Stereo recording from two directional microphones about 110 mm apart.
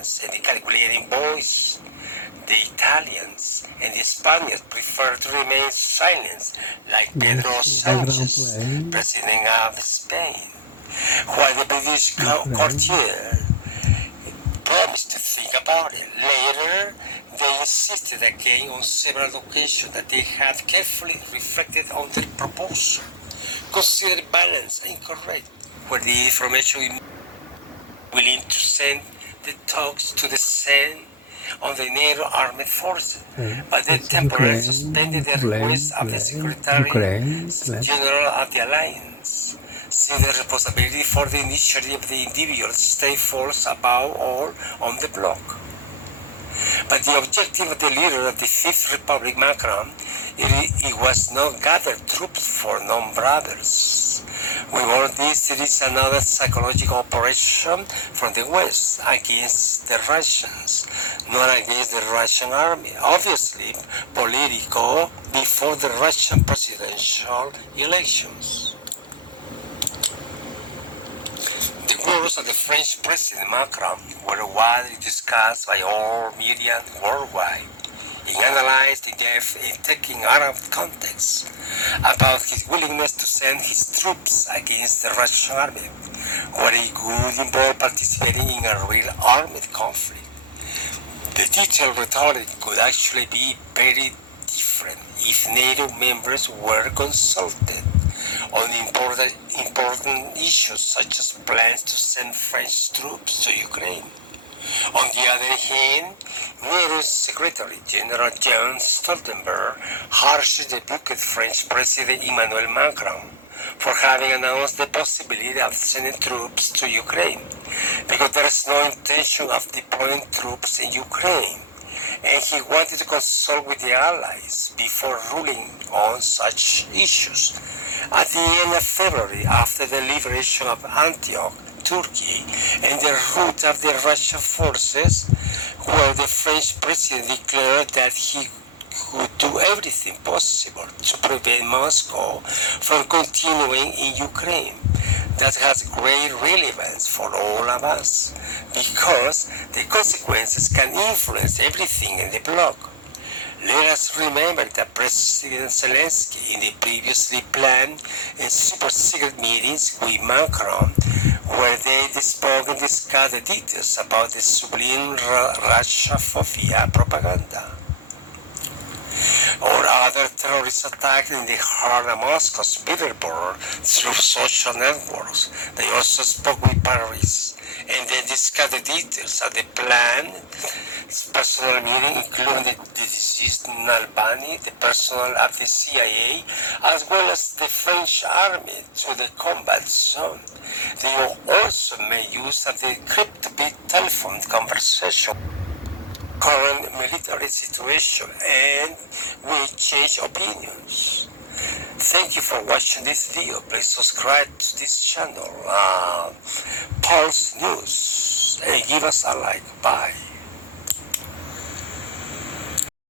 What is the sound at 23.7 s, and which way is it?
Speech, 40° right (ahead or behind).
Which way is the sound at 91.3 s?
45° right (ahead or behind).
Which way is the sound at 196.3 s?
25° right (ahead or behind).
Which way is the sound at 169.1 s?
30° right (ahead or behind).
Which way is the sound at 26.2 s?
45° right (ahead or behind).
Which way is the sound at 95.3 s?
40° right (ahead or behind).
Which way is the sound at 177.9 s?
5° right (ahead or behind).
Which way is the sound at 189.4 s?
25° right (ahead or behind).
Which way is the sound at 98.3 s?
40° right (ahead or behind).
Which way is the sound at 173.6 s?
Centre (ahead or behind).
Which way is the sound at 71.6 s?
45° right (ahead or behind).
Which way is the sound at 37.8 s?
20° right (ahead or behind).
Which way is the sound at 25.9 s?
25° right (ahead or behind).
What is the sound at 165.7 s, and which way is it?
Speech, 30° right (ahead or behind).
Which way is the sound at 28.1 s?
15° right (ahead or behind).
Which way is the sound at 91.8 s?
40° right (ahead or behind).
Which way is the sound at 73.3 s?
35° right (ahead or behind).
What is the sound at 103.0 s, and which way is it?
Speech, 45° right (ahead or behind).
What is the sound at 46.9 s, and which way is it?
Speech, 25° right (ahead or behind).